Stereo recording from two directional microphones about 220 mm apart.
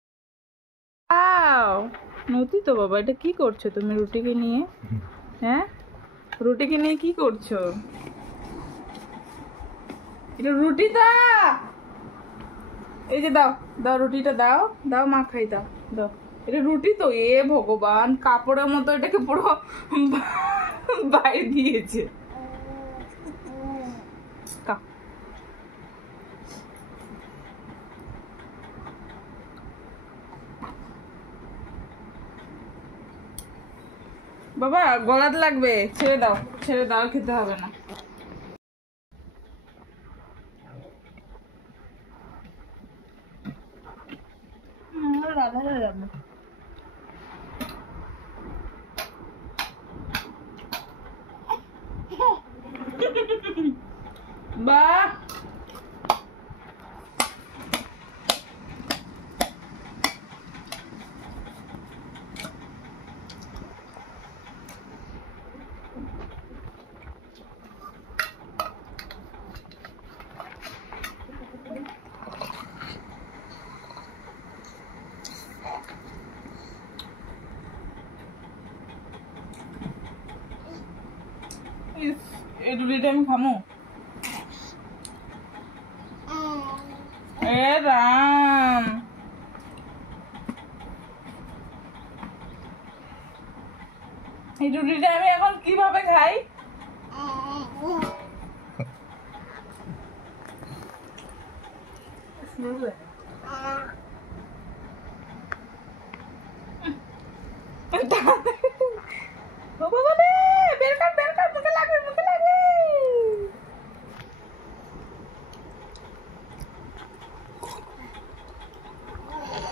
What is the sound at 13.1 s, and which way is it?
Speech, 20° right (ahead or behind).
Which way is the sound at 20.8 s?
20° right (ahead or behind).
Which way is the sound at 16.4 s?
15° right (ahead or behind).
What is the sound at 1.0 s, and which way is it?
Groan, 15° right (ahead or behind).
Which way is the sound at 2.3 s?
20° right (ahead or behind).